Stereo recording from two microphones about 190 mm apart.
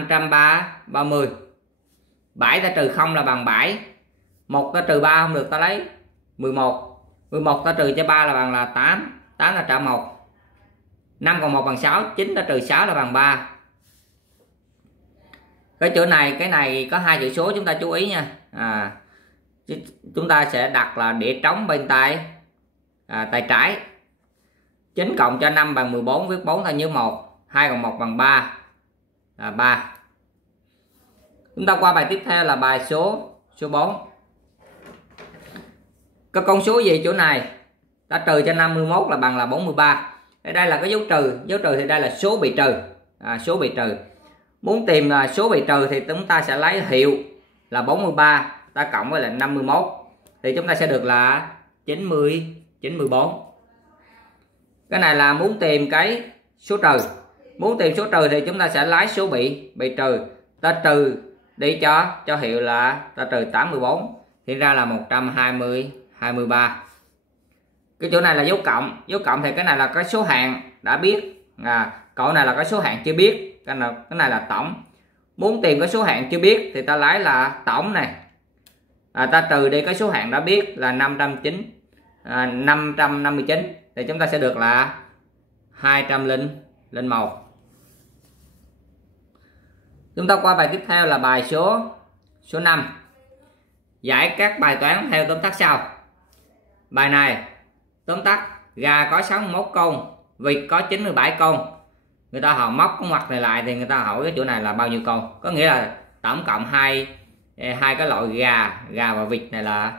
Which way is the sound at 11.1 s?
35° right (ahead or behind).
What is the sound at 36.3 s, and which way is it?
Speech, 30° right (ahead or behind).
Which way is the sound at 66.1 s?
30° right (ahead or behind).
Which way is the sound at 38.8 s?
25° right (ahead or behind).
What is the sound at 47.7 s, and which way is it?
Speech, 25° right (ahead or behind).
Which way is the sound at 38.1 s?
25° right (ahead or behind).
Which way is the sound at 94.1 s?
35° right (ahead or behind).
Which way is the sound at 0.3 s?
35° right (ahead or behind).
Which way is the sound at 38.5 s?
10° right (ahead or behind).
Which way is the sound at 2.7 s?
30° right (ahead or behind).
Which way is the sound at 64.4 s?
30° right (ahead or behind).